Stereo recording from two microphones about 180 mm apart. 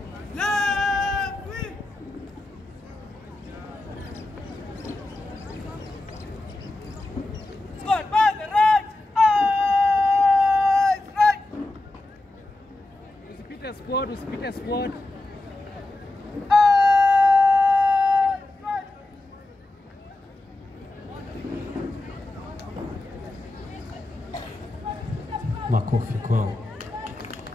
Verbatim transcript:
Squad, usipite squad. Makofi kwao.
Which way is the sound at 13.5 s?
65° left (ahead or behind).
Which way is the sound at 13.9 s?
65° left (ahead or behind).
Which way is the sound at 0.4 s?
5° left (ahead or behind).